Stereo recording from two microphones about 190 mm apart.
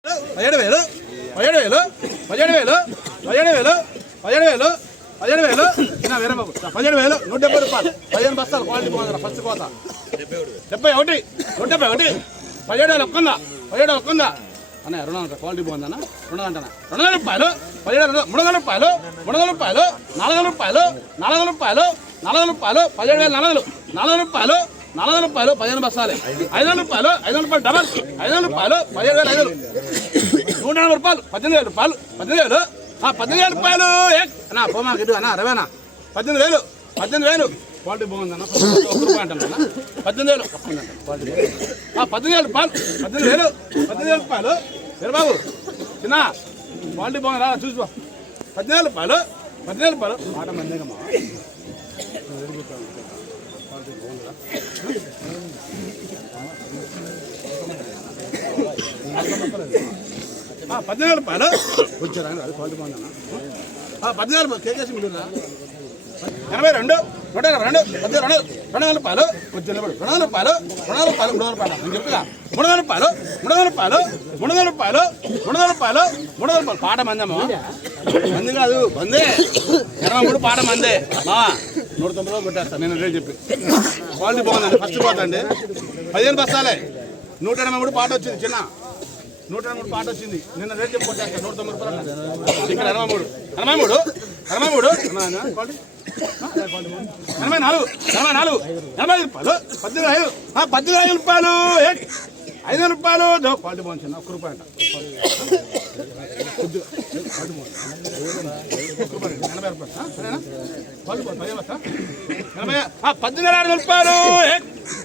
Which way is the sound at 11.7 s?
10° left (ahead or behind).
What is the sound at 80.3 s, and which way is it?
Speech, 5° left (ahead or behind).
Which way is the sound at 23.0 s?
10° left (ahead or behind).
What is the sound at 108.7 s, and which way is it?
Speech, 45° right (ahead or behind).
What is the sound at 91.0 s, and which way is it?
Speech, 60° left (ahead or behind).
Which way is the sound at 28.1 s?
10° left (ahead or behind).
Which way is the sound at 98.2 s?
10° left (ahead or behind).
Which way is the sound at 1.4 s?
10° left (ahead or behind).